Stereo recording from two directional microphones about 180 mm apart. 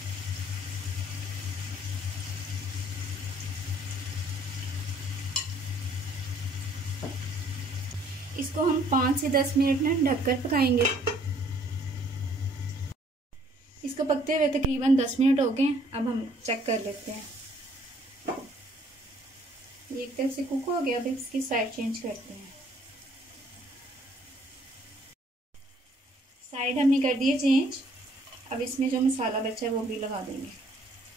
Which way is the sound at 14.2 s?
40° right (ahead or behind).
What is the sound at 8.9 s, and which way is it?
A woman's voice, 55° right (ahead or behind).